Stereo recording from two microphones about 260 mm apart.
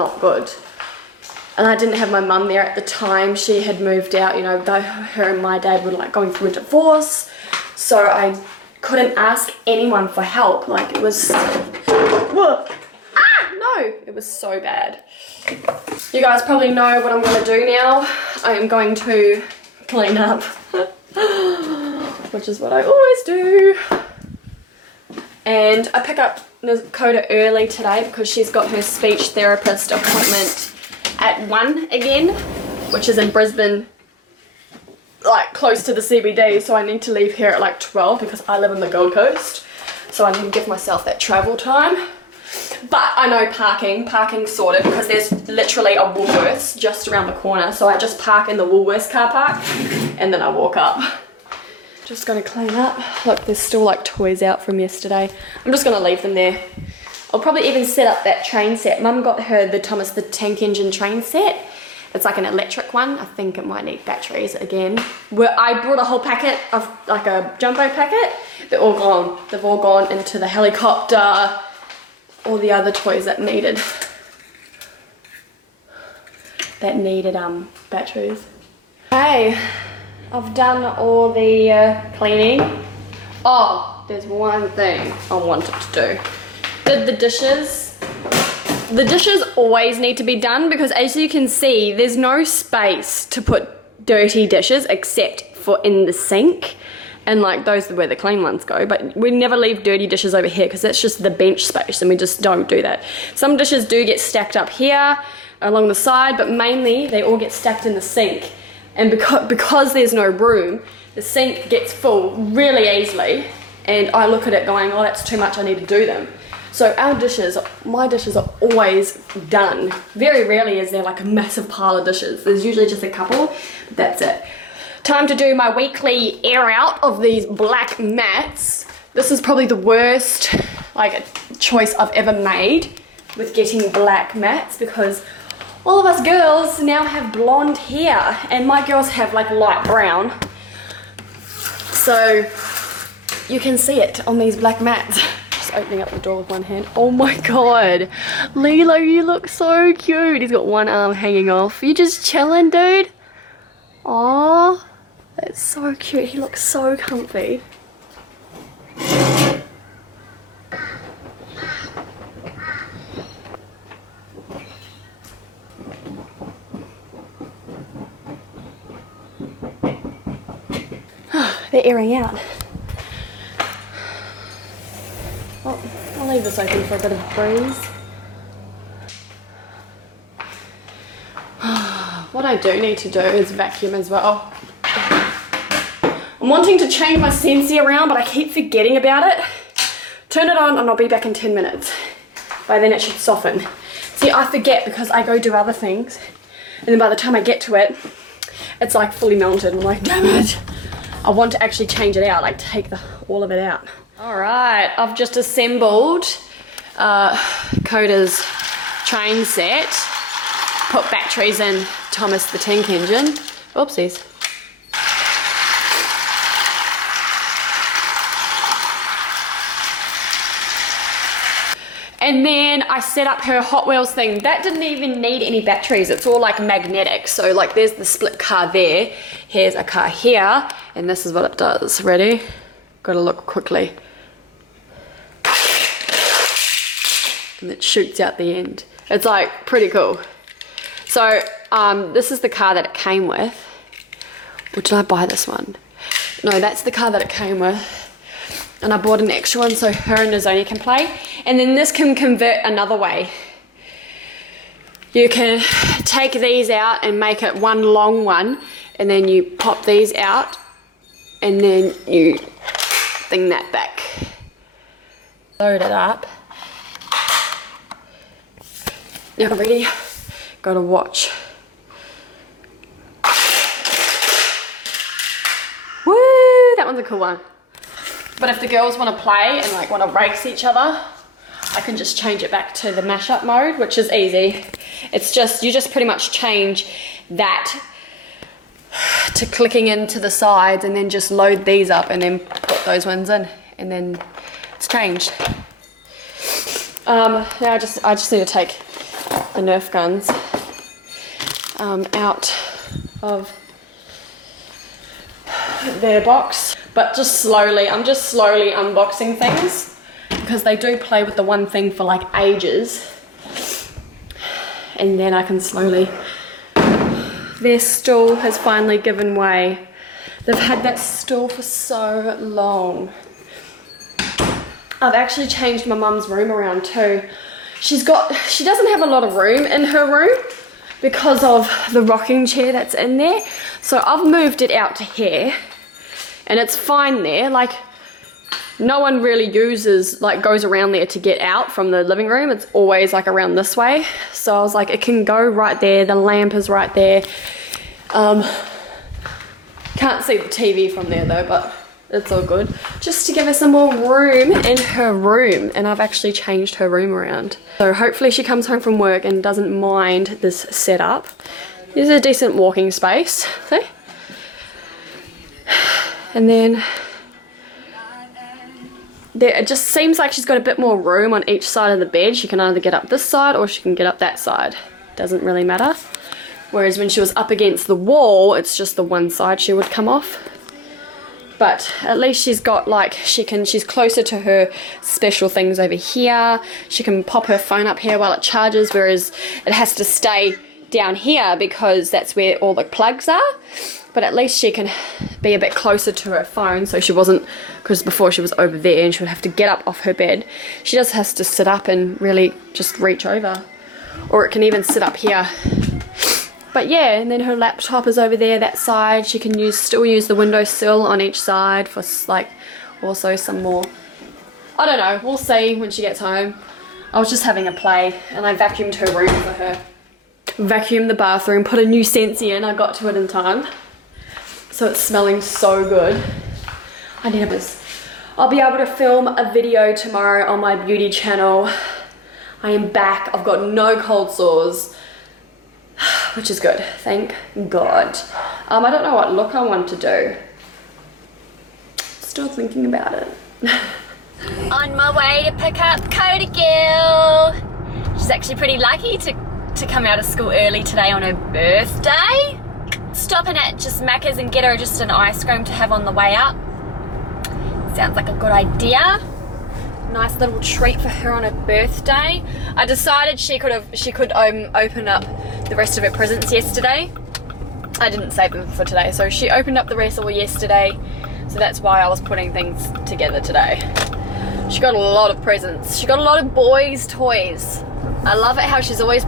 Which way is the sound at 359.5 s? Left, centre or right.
Centre.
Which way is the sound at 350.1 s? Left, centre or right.
Centre.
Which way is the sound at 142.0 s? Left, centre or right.
Centre.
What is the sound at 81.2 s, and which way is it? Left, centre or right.
Speech, centre.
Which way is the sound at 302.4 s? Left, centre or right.
Centre.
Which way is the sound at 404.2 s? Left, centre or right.
Centre.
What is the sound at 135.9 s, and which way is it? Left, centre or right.
A woman's voice, centre.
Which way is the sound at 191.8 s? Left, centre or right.
Centre.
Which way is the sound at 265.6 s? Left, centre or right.
Centre.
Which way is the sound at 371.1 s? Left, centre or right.
Centre.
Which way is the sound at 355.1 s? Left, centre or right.
Centre.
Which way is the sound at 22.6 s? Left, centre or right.
Centre.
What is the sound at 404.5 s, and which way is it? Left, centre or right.
A woman's voice, centre.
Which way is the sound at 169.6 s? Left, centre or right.
Centre.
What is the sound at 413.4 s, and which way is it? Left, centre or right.
Speech, centre.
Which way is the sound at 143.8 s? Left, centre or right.
Centre.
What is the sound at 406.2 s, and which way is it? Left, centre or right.
Sneeze, centre.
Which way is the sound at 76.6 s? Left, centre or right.
Centre.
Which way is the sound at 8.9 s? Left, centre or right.
Centre.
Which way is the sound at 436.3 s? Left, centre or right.
Centre.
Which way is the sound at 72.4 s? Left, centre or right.
Centre.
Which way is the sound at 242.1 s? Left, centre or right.
Centre.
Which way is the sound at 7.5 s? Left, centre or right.
Centre.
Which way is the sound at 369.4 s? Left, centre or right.
Centre.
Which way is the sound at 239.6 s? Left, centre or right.
Centre.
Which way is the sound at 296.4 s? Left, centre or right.
Centre.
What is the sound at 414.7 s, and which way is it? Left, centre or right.
A woman's voice, centre.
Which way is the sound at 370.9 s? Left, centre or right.
Centre.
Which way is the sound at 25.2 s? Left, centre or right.
Centre.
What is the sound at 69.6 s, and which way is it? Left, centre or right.
Speech, right.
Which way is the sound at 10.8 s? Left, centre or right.
Centre.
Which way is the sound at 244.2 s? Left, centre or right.
Centre.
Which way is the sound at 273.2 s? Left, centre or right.
Centre.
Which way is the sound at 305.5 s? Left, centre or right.
Centre.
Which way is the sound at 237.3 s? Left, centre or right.
Centre.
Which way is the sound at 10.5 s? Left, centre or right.
Right.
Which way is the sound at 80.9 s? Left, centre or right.
Right.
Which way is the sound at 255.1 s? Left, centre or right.
Centre.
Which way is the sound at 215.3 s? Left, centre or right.
Centre.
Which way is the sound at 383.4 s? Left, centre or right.
Centre.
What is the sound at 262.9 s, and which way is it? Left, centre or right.
Cap gun, centre.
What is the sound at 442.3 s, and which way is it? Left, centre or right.
A woman's voice, centre.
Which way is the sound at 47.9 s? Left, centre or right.
Centre.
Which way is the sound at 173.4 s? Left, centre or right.
Centre.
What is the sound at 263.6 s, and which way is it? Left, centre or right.
Speech, centre.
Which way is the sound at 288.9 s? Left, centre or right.
Centre.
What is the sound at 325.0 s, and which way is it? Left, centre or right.
A woman's voice, centre.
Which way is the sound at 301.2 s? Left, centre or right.
Centre.